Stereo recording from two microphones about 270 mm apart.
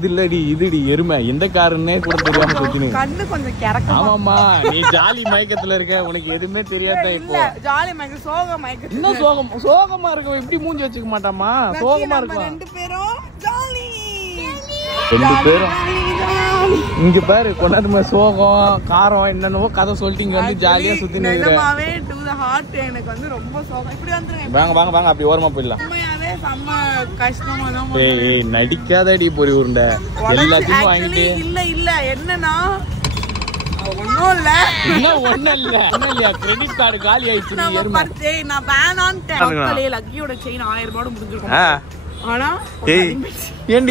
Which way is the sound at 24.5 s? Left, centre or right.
Centre.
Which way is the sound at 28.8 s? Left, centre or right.
Centre.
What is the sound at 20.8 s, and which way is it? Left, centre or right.
Speech, centre.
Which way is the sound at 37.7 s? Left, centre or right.
Centre.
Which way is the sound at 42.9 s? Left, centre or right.
Centre.